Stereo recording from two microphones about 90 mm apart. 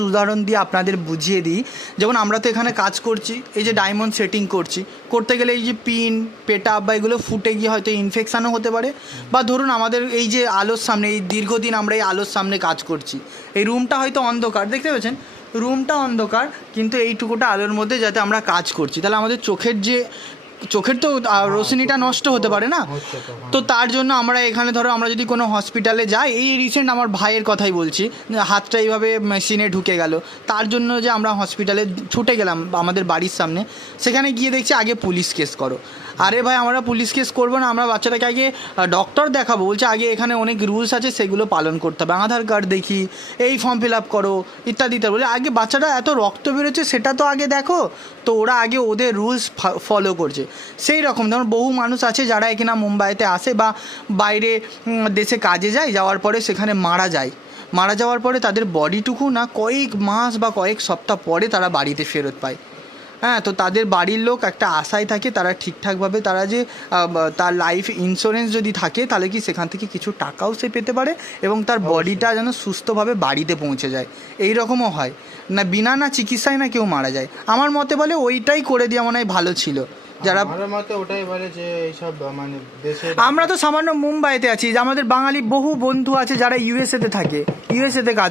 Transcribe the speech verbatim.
উদাহরণ দিয়ে আপনাদের বুঝিয়ে দিই। যেমন আমরা তো এখানে কাজ করছি, এই যে ডায়মন্ড সেটিং করছি, করতে গেলে এই যে পিন পেটা বা এগুলো ফুটে গিয়ে হয়তো ইনফেকশানও হতে পারে, বা ধরুন আমাদের এই যে আলোর সামনে, এই দীর্ঘদিন আমরা এই আলোর সামনে কাজ করছি, এই রুমটা হয়তো অন্ধকার, দেখতে পেয়েছেন রুমটা অন্ধকার, কিন্তু এইটুকুটা আলোর মধ্যে যাতে আমরা কাজ করছি, তাহলে আমাদের চোখের যে চোখের তো রোশনিটা নষ্ট হতে পারে না। তো তার জন্য আমরা এখানে ধরো আমরা যদি কোনো হসপিটালে যাই, এই রিসেন্ট আমার ভাইয়ের কথাই বলছি, হাতটা এইভাবে মেশিনে ঢুকে গেল, তার জন্য যে আমরা হসপিটালে ছুটে গেলাম আমাদের বাড়ির সামনে, সেখানে গিয়ে দেখছি আগে পুলিশ কেস করো। আরে ভাই আমরা পুলিশ কেস করবো না, আমরা বাচ্চাটাকে আগে ডক্টর দেখাবো। বলছে আগে এখানে অনেক রুলস আছে সেগুলো পালন করতে হবে, আধার কার্ড দেখি, এই ফর্ম ফিল আপ করো ইত্যাদি ইত্যাদি। বলে আগে বাচ্চাটা এত রক্ত বেরোচ্ছে সেটা তো আগে দেখো। তো ওরা আগে ওদের রুলস ফলো করছে। সেই রকম ধরুন বহু মানুষ আছে যারা এখানে মুম্বাইতে আসে বা বাইরে দেশে কাজে যায়, যাওয়ার পরে সেখানে মারা যায়, মারা যাওয়ার পরে তাদের বডিটুকু না কয়েক মাস বা কয়েক সপ্তাহ পরে তারা বাড়িতে ফেরত পায়। হ্যাঁ, তো তাদের বাড়ির লোক একটা আশায় থাকে তারা ঠিকঠাকভাবে তারা যে তার লাইফ ইন্স্যুরেন্স যদি থাকে তাহলে কি সেখান থেকে কিছু টাকাও সে পেতে পারে এবং তার বডিটা যেন সুস্থভাবে বাড়িতে পৌঁছে যায়। এই রকমও হয় না, বিনা না চিকিৎসায় না কেউ মারা যায়। আমার মতে বলে ওইটাই করে দেওয়া মনে হয় ভালো ছিল। যারা ওটাই বলে যে এইসব মানে দেশে আমরা তো সামান্য মুম্বাইতে আছি, আমাদের বাঙালি বহু বন্ধু আছে যারা ইউএসএতে থাকে, ইউএসএতে কাজ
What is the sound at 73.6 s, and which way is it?
A man's voice, 40° right (ahead or behind).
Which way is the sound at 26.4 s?
90° right.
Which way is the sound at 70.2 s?
30° right (ahead or behind).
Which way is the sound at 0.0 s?
40° right (ahead or behind).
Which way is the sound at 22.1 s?
65° right (ahead or behind).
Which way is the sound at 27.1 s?
50° right (ahead or behind).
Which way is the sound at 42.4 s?
45° right (ahead or behind).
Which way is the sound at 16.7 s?
25° right (ahead or behind).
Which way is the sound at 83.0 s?
15° right (ahead or behind).